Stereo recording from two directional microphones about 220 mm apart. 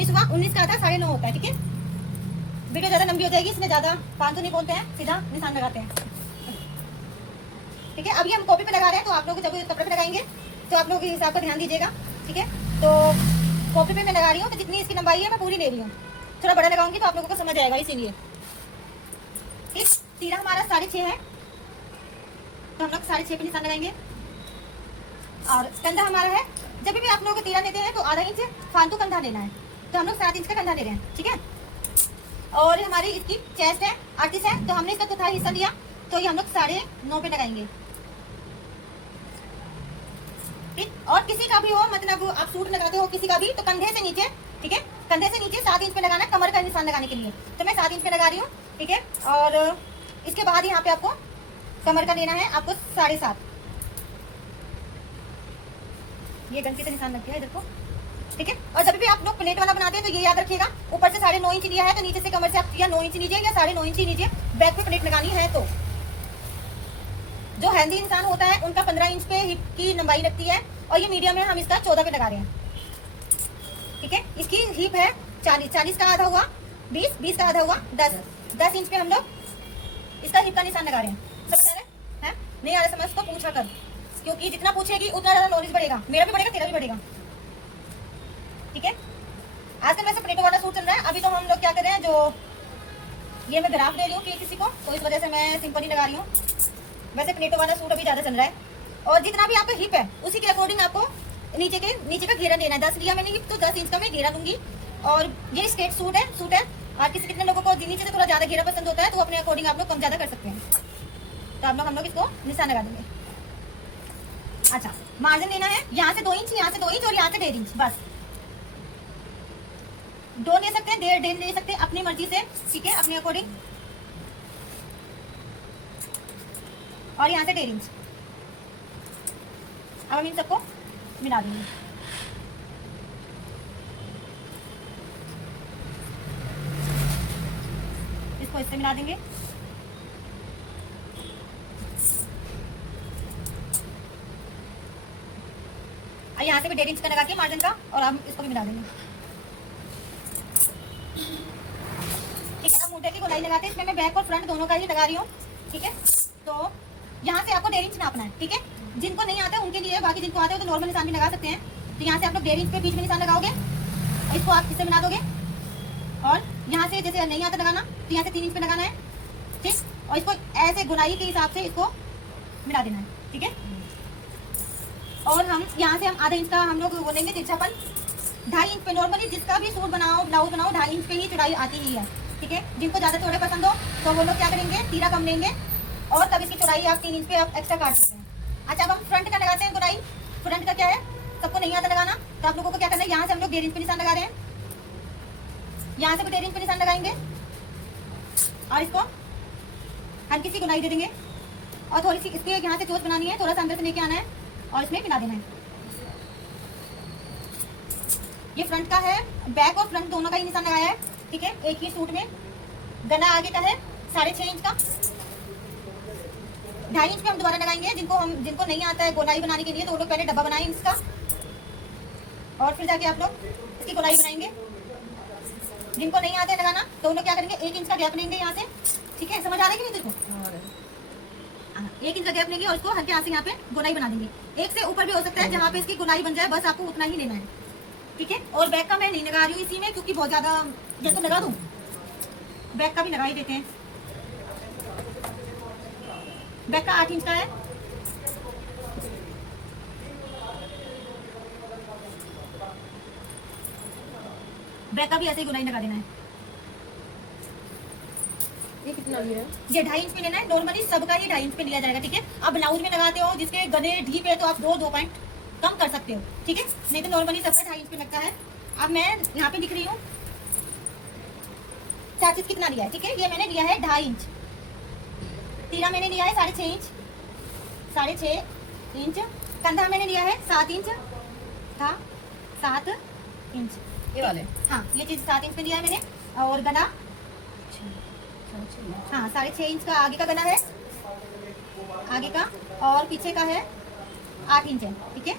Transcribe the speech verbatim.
उन्नीस का आता है, साढ़े नौ होता है। ठीक है, वीडियो ज्यादा लंबी हो जाएगी, इसमें ज्यादा पाँच सौ नहीं बोलते हैं, सीधा निशान लगाते हैं। ठीक है, अभी हम कॉपी पे लगा रहे हैं, तो आप लोग जब कपड़े पे लगाएंगे तो आप लोग इस हिसाब का ध्यान दीजिएगा। ठीक है, तो कॉपी पे मैं लगा रही हूँ, तो जितनी इसकी लंबाई है मैं पूरी ले रही हूँ। थोड़ा बड़ा लगाऊंगी तो आप लोगों को समझ आएगा, इसीलिए। ठीक, तीरा हमारा साढ़े छः है, तो हम लोग साढ़े छः पे निशान लगाएंगे। और कंधा हमारा है, जब भी आप लोगों को तीरा लेते हैं तो आधा इंच फालतू कंधा लेना है, तो हम लोग सात इंच का कंधा ले रहे हैं। ठीक है, और हमारी इसकी चेस्ट है अड़तीस है, तो हमने इसका चौथा हिस्सा लिया, तो ये हम लोग साढ़े नौ पे लगाएंगे। ठीक, और किसी का भी हो, मतलब आप सूट लगाते हो किसी का भी, तो कंधे से नीचे, ठीक है, कंधे से नीचे सात इंच पे लगाना, कमर का निशान लगाने के लिए। तो मैं सात इंच पे लगा रही हूँ। ठीक है, और इसके बाद यहाँ पे आपको कमर का लेना है आपको साढ़े सात। ये गलती से निशान लग गया है, देखो। ठीक है, और जब भी आप लोग प्लेट वाला बनाते हैं तो ये याद रखिएगा, ऊपर से साढ़े नौ इंच लिया है, तो नीचे से कमर से आप या नौ इंच लीजिए या साढ़े नौ इंच लीजिए, बैक पे प्लेट लगानी है। तो जो हेल्दी इंसान होता है उनका पंद्रह इंच पे हिप की लंबाई लगती है, और ये मीडियम है, हम इसका चौदह पे लगा रहे हैं। ठीक है, इसकी हिप है चालीस, चालीस का आधा हुआ बीस, बीस का आधा हुआ दस, दस इंच पे हम लोग इसका हिप का निशान लगा रहे हैं। सब बता रहे हैं? नहीं आ रहा समझ तो पूछा कर, क्योंकि जितना पूछेगी उतना ज्यादा नॉलेज बढ़ेगा, मेरा भी बढ़ेगा, तेरा भी बढ़ेगा। ठीक है, आजकल वैसे प्लेटों वाला सूट चल रहा है। अभी तो हम लोग क्या कर रहे हैं, जो ये मैं ग्राफ दे रही हूँ कि किसी को, तो इस वजह से मैं सिंपल ही लगा रही हूँ। वैसे प्लेटों वाला सूट अभी ज्यादा चल रहा है, और जितना भी आपका हिप है उसी के अकॉर्डिंग आपको नीचे के नीचे का घेरा लेना है। दस लिया मैंने हिप, तो दस इंच का मैं घेरा लूंगी। और ये स्ट्रेट सूट है सूट है और किसी कितने लोगों को नीचे से थोड़ा ज्यादा घेरा पसंद होता है, तो अपने अकॉर्डिंग आप लोग कम ज्यादा कर सकते हैं। तो आप लोग हम लोग इसको निशान लगा देंगे। अच्छा, मार्जिन लेना है, यहाँ से दो इंच, यहाँ से दो इंच और यहाँ से डेढ़ इंच, बस। दो ले सकते हैं, डेढ़ डेढ़ ले सकते हैं, अपनी मर्जी से। ठीक है, अपने अकॉर्डिंग। और यहाँ से डेढ़ इंच। अब हम इन सबको मिला देंगे। इसको इससे मिला देंगे। यहाँ से भी डेढ़ इंच का लगा के मार्जिन का, और हम इसको भी मिला देंगे। ठीक है, अब मोटे की गोलाई लगाते हैं। इसमें मैं बैक और फ्रंट दोनों का ही लगा रही हूँ। ठीक है, तो यहाँ से आपको डेढ़ इंच नापना है। ठीक है, जिनको नहीं आता है उनके लिए, बाकी जिनको आता है तो नॉर्मल निशान भी लगा सकते हैं। तो यहाँ से आप लोग डेढ़ इंच पे बीच में निशान लगाओगे, इसको आप इससे मिला दोगे। और यहाँ से जैसे नहीं आता लगाना, तो यहाँ से तीन इंच पे लगाना है। ठीक, और इसको ऐसे गोलाई के हिसाब से इसको मिला देना है। ठीक है, और हम यहाँ से हम आधा इंच का हम लोग वो लेंगे तिरछापन, ढाई इंच पे। नॉर्मली जिसका भी सूट बनाओ, ब्लाउज बनाओ, ढाई इंच पे ही चौड़ाई आती ही है। ठीक है, जिनको ज़्यादा चौड़े पसंद हो तो वो लोग क्या करेंगे, तीरा कम लेंगे, और तब इसकी चौड़ाई आप तीन इंच पे आप एक्स्ट्रा काट सकते हैं। अच्छा, अब हम फ्रंट का लगाते हैं गोलाई। फ्रंट का क्या है, सबको नहीं आता लगाना, तो आप लोगों को क्या करना है, यहाँ से हम लोग डेढ़ इंच पे निशान लगा रहे हैं, यहाँ से भी डेढ़ इंच पे निशान लगाएंगे, और इसको हल्की सी गोलाई दे देंगे, और थोड़ी सी इसको यहाँ से चोच बनानी है, थोड़ा सा अंदर से लेके आना है, और इसमें मिला देना है। ये फ्रंट का है, बैक और फ्रंट दोनों का ही निशान लगाया है। ठीक है, एक ही सूट में। गला आगे का है साढ़े छह इंच का, ढाई इंच पे हम दोबारा लगाएंगे। जिनको हम जिनको नहीं आता है गोलाई बनाने के लिए, तो वो लोग पहले डब्बा बनाएं इसका, और फिर जाके आप लोग इसकी गोलाई बनाएंगे। जिनको नहीं आता है लगाना, तो वो लोग क्या करेंगे, एक इंच का गैप लेंगे यहाँ से। ठीक है, समझ आ रहा है कि नहीं देखो, एक इंच का गैप लेंगे और इसको हल्के हाथ से यहाँ पे गोलाई बना देंगे। एक से ऊपर भी हो सकता है, जहाँ पे इसकी गोलाई बन जाए, बस आपको उतना ही लेना है। ठीक है, और बैक का मैं नहीं लगा रही हूँ इसी में, क्योंकि बहुत ज्यादा जैसे लगा दूँ, बैक का भी लगा ही देते हैं। बैक का आठ इंच का है, बैक का भी ऐसे ही गोलाई लगा देना है। ये कितना लिया है? ये ढाई इंच पे लेना है। नॉर्मली सबका ही ढाई इंच पे लिया जाएगा। ठीक है, आप ब्लाउज में लगाते हो जिसके गले ढीप है, तो आप दो दो पॉइंट कम कर सकते हो। ठीक है, नहीं तो नॉर्मली सबका ढाई इंच पे लगता है। अब मैं यहाँ पे लिख रही हूँ चार्जेस कितना लिया है। ठीक है, ये मैंने लिया है ढाई इंच, तीरा मैंने लिया है साढ़े छः इंच, साढ़े छः इंच, कंधा मैंने लिया है सात इंच था, सात इंच ये वाले, हाँ ये चीज़ सात इंच में लिया है मैंने। और गला हाँ साढ़े छः इंच का आगे का गला है, आगे का, और पीछे का है आठ इंच है। ठीक है,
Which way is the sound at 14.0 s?
40° left (ahead or behind).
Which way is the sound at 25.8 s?
35° left (ahead or behind).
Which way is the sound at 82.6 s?
40° left (ahead or behind).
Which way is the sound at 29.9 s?
40° left (ahead or behind).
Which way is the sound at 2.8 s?
40° left (ahead or behind).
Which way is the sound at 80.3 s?
40° left (ahead or behind).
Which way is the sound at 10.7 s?
35° left (ahead or behind).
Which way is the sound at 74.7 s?
40° left (ahead or behind).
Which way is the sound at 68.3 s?
40° left (ahead or behind).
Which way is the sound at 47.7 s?
35° left (ahead or behind).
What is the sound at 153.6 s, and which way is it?
A woman's voice, 40° left (ahead or behind).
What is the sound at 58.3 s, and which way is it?
A woman's voice, 35° left (ahead or behind).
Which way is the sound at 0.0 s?
40° left (ahead or behind).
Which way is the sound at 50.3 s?
35° left (ahead or behind).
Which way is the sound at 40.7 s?
35° left (ahead or behind).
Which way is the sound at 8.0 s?
35° left (ahead or behind).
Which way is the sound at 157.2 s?
40° left (ahead or behind).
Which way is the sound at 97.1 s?
35° left (ahead or behind).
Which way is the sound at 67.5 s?
40° left (ahead or behind).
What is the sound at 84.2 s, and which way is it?
A woman's voice, 40° left (ahead or behind).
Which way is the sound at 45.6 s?
40° left (ahead or behind).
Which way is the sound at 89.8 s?
40° left (ahead or behind).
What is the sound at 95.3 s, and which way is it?
A woman's voice, 40° left (ahead or behind).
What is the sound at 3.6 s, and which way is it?
A woman's voice, 25° left (ahead or behind).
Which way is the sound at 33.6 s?
40° left (ahead or behind).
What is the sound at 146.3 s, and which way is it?
A woman's voice, 35° left (ahead or behind).